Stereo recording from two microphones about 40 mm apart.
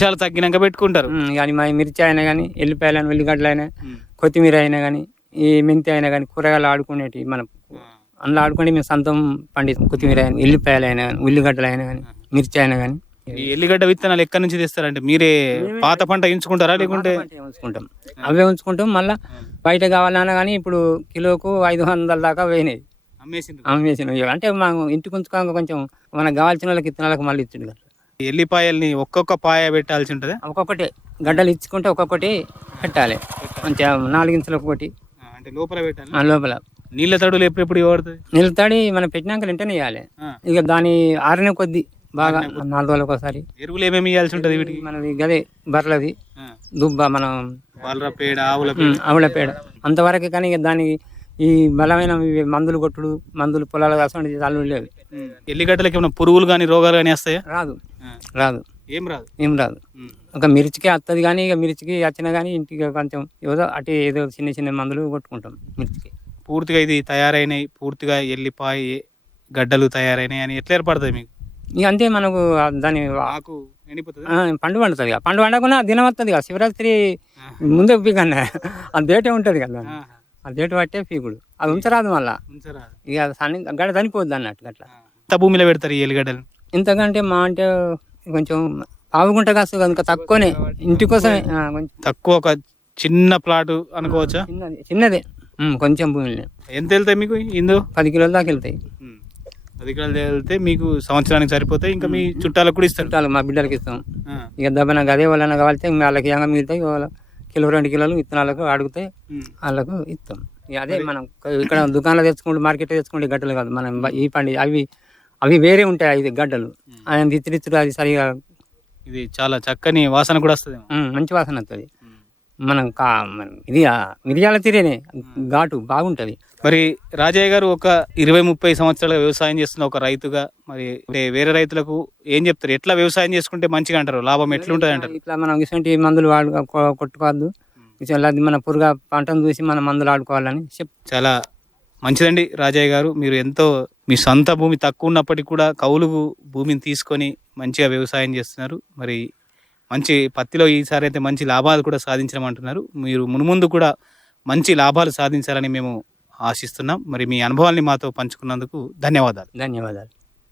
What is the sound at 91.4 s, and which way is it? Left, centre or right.
Speech, right.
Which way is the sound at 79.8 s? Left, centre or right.
Centre.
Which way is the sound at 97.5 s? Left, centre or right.
Left.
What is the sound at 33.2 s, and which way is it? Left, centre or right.
Speech, right.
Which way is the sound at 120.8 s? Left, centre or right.
Centre.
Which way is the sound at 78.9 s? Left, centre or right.
Centre.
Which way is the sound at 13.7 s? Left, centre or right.
Left.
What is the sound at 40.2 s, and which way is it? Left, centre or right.
Speech, centre.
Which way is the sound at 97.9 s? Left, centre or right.
Centre.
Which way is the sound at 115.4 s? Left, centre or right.
Centre.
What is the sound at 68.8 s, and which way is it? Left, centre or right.
Speech, centre.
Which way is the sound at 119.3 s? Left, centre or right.
Centre.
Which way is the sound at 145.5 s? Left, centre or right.
Centre.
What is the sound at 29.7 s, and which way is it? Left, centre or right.
Speech, left.